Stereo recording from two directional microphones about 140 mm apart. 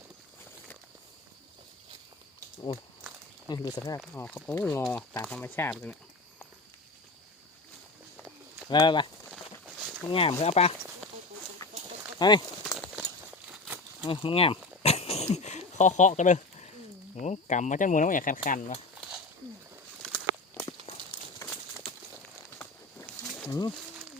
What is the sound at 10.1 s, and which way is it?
Speech, 40° left (ahead or behind).